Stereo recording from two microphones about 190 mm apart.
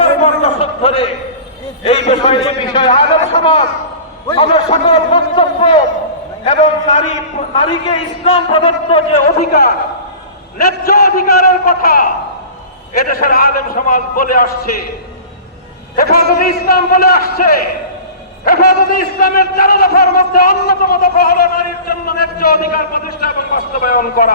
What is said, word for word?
দশক ধরে এই বিষয়ে বিষয়ে আলেম সমাজ তাদের সকল বক্তব্য এবং নারী নারীকে ইসলাম প্রদত্ত যে অধিকার, ন্যায্য অধিকারের কথা এদেশের আলেম সমাজ বলে আসছে, হেফাজতে ইসলাম বলে আসছে। হেফাজতে ইসলামের চার দফার মধ্যে অন্যতম দফা হলো নারীর জন্য ন্যায্য অধিকার প্রতিষ্ঠা এবং বাস্তবায়ন করা।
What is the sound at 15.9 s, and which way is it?
A man's voice, 55° left (ahead or behind).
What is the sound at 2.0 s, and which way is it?
A man's voice, 30° left (ahead or behind).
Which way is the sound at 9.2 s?
55° left (ahead or behind).